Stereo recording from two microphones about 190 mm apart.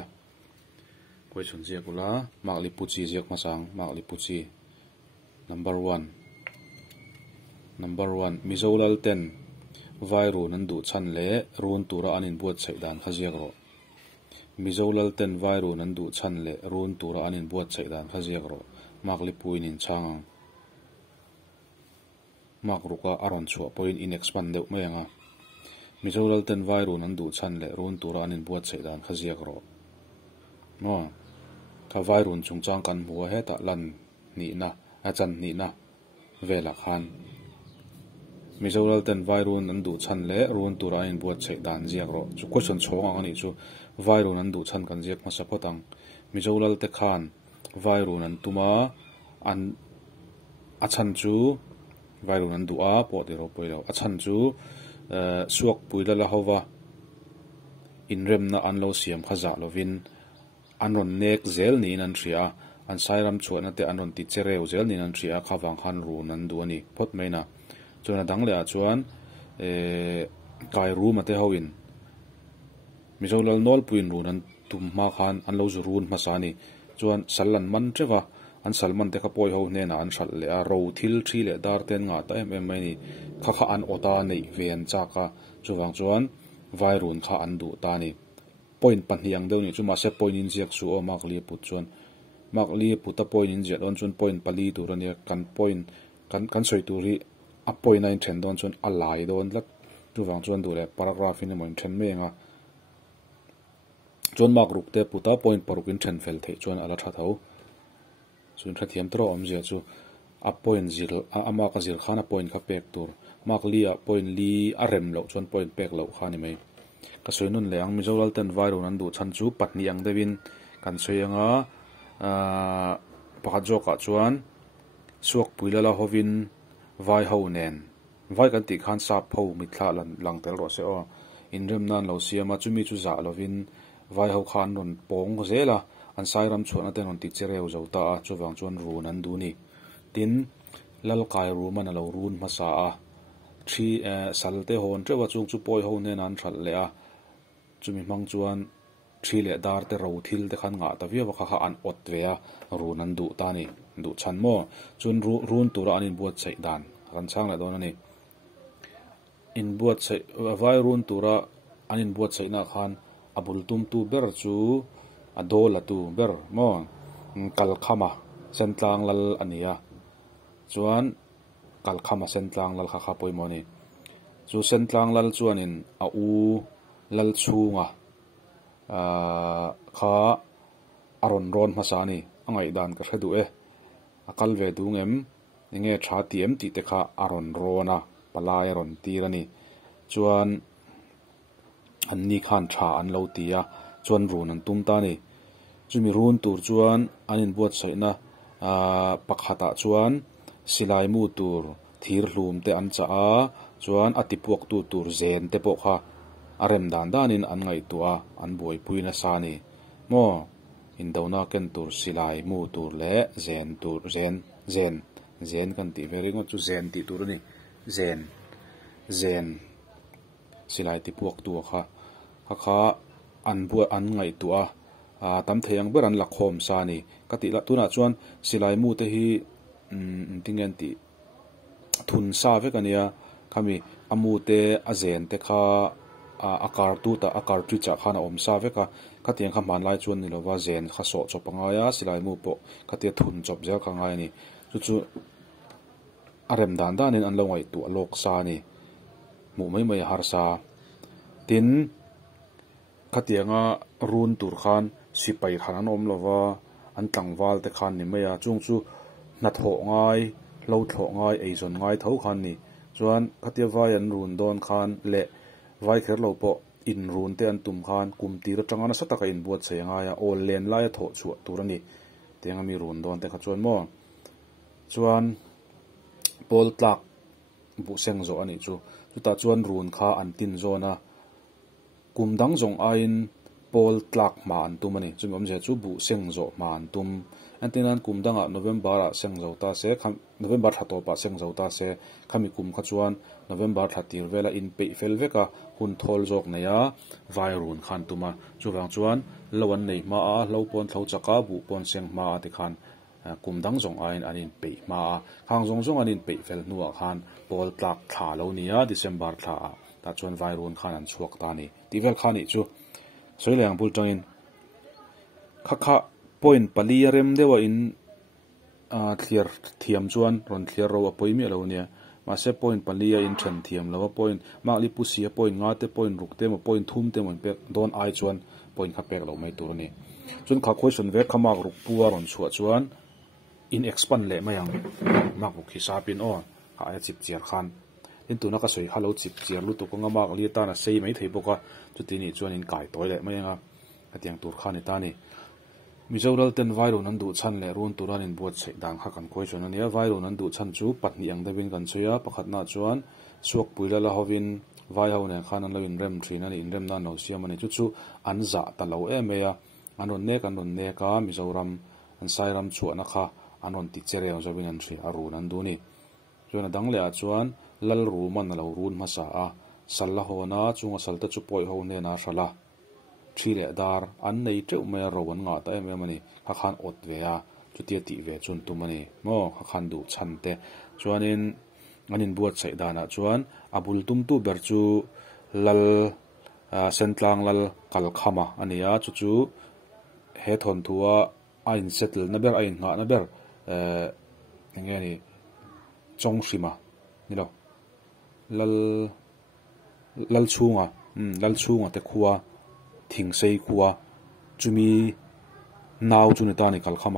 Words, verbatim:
question ziak ula mak li puchi ziak masang mak li puchi number one number one mizolal ten vairu nan du chan le run tura anin buat chai dan khaziak ro mizolal ten vairu nan du chan le run tura anin buat chai dan khaziak ro mak li puinin chang mak ruka aron chua point in expand deuh mayanga mizolal ten vairu nan du chan le run tura anin buat chai dan khaziak ro no ka vairun chung chang kan hua he ta lan ni na achan ni na vela khan mizolal ten vairun nan du chan le run tura anin buat chai dan ziak ro chu question chhong ani chu vairun nan du chan kan ziak ma sapotang mizolal te khan vairun nan tuma an achan chu vairun nan du a po de ro poilo achan chu suak puila la hova inrem na anlo siam khaza lovin anon nek zel ni nan thria an sairam chuana te anon ti chereu zel ni nan thria khawang khan ru nan du ani phot meina chuna dang le a chuan e kai ru mate hoin mizolal nol puin ru nan tum ma khan an lo zu run masani chuan sallan man trewa an salman te kha poi ho ne na an thal le a ro thil thi le dar ten nga ta em em mai ni kha kha an ota nei ven chaka chuwang chuan vairun kha an du ta ni point panhiang deu ni chuma se point in jiak su o mak li put chuan mak li puta point in jet on chun point pali tur ani kan point kan kan soi turi a point nine ten don chun alai don lak chuwang chuan du le paragraph in moin then menga chon mak ruk te puta point parukin then fel thei chuan ala tha tho chun tha thiam tro om je chu a point zil a ama ka zil khana point kha pek tur mak li a point li a rem lo chuan point pek lo khani mai ka soinun leang mizolal ten vairun an du chan chu patni ang devin kan soyanga a pakhat joka chuan suak puilala hovin vai ho nen vai kan ti khan sa pho mitla lan lang tel ro se o inrem nan lo siama chumi chu za lovin vai ho khan non pong zela an sairam chuana ten on ti chereu zota a chuwang chuan ru nan du ni tin lal kai ru man lo run masa a thi salte hon trewa chung chu poi ho ne nan thal le a chumi mang chuan thi le dar te ro thil te khan nga ta viwa kha kha an ot ve a ru nan du ta ni du chan mo chun ru run tura anin buat chai dan kan chang la don ani in buat chai vai run tura anin buat chai na khan abul tum tu ber chu adola tu ber mo kal khama sentlang lal ania chuan kal khama sentlang lal kha kha poi mo ni chu sentlang lal chuanin a u lal chunga a kha aron ron masani angai dan ka hredu e akal ve dungem nge tha tiem ti te kha aron rona palai ron tirani chuan anni khan tha an lo tia chuan run an tum ta ni chumi run tur chuan anin buat saina a pakhata chuan silai mu tur thir hlum te an cha a chuan atipuak tu tur zen te po kha arem dan danin an ngai tua an boi puina sani mo indona ken tur silai mu tur le zen tur zen zen zen kan ti veri ngo chu zen ti tur ni zen zen silai ti puak tu kha kha kha an bu an ngai tu a a tam theyang beran la khom sa ni ka ti la tuna chuan silai mu te hi um tingen ti thun sa ve kania khami amu te azen te kha akar tu ta akar tri cha khana om sa ve ka ka tiang kha man lai chuan ni lo wa zen kha so cho panga ya silai mu po ka te thun chop zel kha ngai ni chu chu arem dan dan in an lo ngai tu lok sa ni mu mai mai har sa tin ka tianga run tur khan sipai khan om lo wa an tlangwal te khan ni mai a chung chu na tho ngai lo tho ngai ei zon ngai tho khan ni chuan ka tia vai an run don khan le vai kher lo po in run te an tum khan kum ti ra tangana sataka in buat chenga ya ol len lai tho chu turani tenga mi run don te kha chuan mo chuan pol tlak bu seng zo ani chu chu ta chuan run kha an tin zona kum dang zong ain pol tlak ma an tum ani chum om je chu bu seng zo ma an tum antinan kum danga november a seng zo ta se kham november thato pa seng zo ta se khami kum kha chuan november thatir vela in pe fel veka hun thol jok neya vai run khan tuma chuwang chuan lowan nei ma a lo pon thlo chaka bu pon seng ma ti khan kum dang zong ain anin pe ma hang zong zong anin pe fel nuwa khan pol tlak tha lo nia december tha ta chuan vai run khan an chuak ta ni ti vel khan ni chu soileng bul tangin kha kha point pali rem dewa in a clear thiam chuan ron clear ro apoi mi lo nia ma se point pali in than thiam lo point ma li pusia point nga te point ruk te ma point thum te mon pek don ai chuan point kha pek lo mai tur ni chun kha question ve khamak ruk puwa ron chua chuan in expand le mayang mak bu khi sapin on ha ya chip chiar khan in tuna ka soi halo chip chiar lu tu ko nga mak li ta na sei mai thei boka chuti ni chuan in kai toi le mayanga atiang tur khan ni ta ni mizoral ten viral nan du chan le run turan in buat se dang kha kan koi chon ania viral nan du chan chu patni ang dawin kan choya pakhat na chuan suak puila la hovin vai ho ne khan an lo in rem thin ani in rem na no siam ani chu chu an za ta lo e meya anon ne kan non ne ka mizoram an sairam chu na kha anon ti chere ang zawin an thri aru nan du ni chuan dang le a chuan lal ru man lo run ma sa a salla ho na chunga salta chu poi ho ne na thala thile dar an nei teu me rowan nga ta em mani kha khan ot ve a chutia ti ve chun tu mani mo kha khan du chante chuanin anin buat sai dana chuan abul tum tu ber chu lal sentlang lal kal khama ania chu chu he thon thua ain settle na ber ain nga na ber eh nge ni chong shima ni lo lal lal chunga hm lal chunga te khuwa thing sei khuwa chumi naw chu ni ta ni kal khama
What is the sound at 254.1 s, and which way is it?
Speech, 15° left (ahead or behind).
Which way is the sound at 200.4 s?
50° left (ahead or behind).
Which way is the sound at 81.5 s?
35° left (ahead or behind).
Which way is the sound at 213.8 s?
50° left (ahead or behind).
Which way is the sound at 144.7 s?
55° left (ahead or behind).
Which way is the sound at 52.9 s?
35° left (ahead or behind).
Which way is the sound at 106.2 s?
35° left (ahead or behind).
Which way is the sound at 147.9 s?
45° left (ahead or behind).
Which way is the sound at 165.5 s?
45° left (ahead or behind).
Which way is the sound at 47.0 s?
35° left (ahead or behind).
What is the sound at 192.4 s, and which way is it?
Speech, 25° left (ahead or behind).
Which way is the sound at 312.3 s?
55° left (ahead or behind).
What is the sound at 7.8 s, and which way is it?
Speech, 30° left (ahead or behind).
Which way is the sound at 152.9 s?
50° left (ahead or behind).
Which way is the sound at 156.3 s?
35° left (ahead or behind).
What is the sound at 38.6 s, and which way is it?
Speech, 30° left (ahead or behind).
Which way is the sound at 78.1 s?
35° left (ahead or behind).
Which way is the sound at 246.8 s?
25° left (ahead or behind).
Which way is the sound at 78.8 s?
50° left (ahead or behind).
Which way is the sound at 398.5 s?
50° left (ahead or behind).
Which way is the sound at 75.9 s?
65° left (ahead or behind).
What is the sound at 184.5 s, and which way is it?
Speech, 30° left (ahead or behind).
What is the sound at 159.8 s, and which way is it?
Speech, 55° left (ahead or behind).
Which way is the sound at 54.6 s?
35° left (ahead or behind).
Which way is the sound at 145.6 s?
60° left (ahead or behind).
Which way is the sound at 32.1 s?
35° left (ahead or behind).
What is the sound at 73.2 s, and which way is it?
A man's voice, 50° left (ahead or behind).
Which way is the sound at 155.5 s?
55° left (ahead or behind).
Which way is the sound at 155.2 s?
35° left (ahead or behind).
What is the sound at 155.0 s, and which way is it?
Speech, 60° left (ahead or behind).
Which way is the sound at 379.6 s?
50° left (ahead or behind).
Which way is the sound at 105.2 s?
60° left (ahead or behind).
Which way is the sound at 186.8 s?
30° left (ahead or behind).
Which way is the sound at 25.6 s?
30° left (ahead or behind).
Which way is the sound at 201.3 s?
50° left (ahead or behind).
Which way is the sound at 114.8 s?
40° left (ahead or behind).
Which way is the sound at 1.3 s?
10° left (ahead or behind).